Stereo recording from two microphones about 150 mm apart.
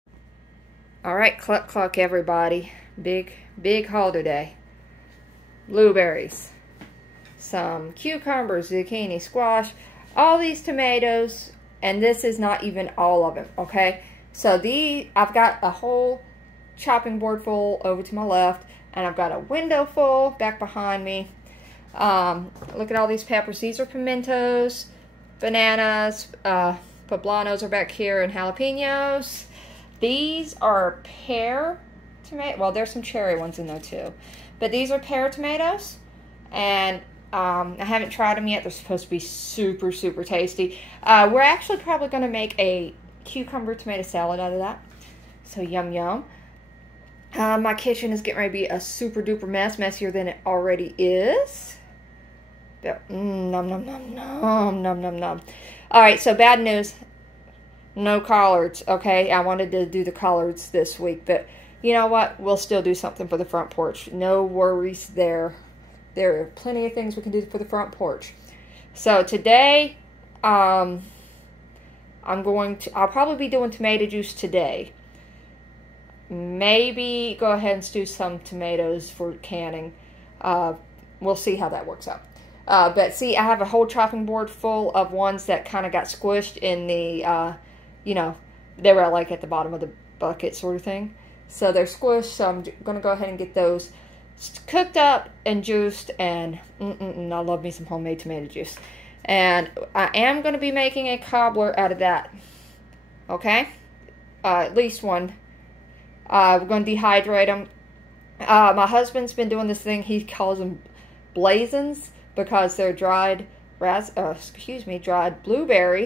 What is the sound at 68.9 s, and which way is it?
A woman's voice, 5° left (ahead or behind).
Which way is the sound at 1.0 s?
5° left (ahead or behind).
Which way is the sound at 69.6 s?
10° left (ahead or behind).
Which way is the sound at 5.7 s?
10° left (ahead or behind).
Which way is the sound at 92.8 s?
25° left (ahead or behind).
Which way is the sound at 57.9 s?
5° left (ahead or behind).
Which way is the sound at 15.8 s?
30° left (ahead or behind).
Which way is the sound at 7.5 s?
10° left (ahead or behind).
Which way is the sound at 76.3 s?
10° left (ahead or behind).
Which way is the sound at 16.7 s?
15° left (ahead or behind).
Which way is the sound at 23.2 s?
10° right (ahead or behind).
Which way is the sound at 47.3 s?
Centre (ahead or behind).